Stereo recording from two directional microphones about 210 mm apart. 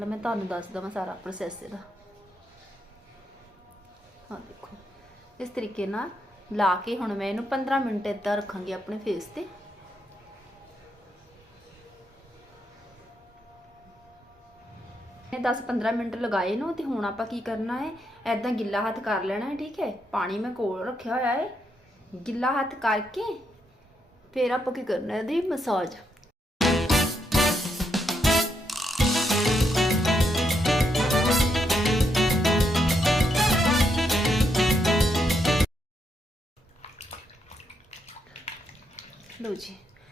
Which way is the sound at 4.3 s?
5° right (ahead or behind).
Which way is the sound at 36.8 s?
30° left (ahead or behind).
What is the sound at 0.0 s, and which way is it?
A woman's voice, 5° right (ahead or behind).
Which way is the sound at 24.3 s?
Centre (ahead or behind).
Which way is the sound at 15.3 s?
5° right (ahead or behind).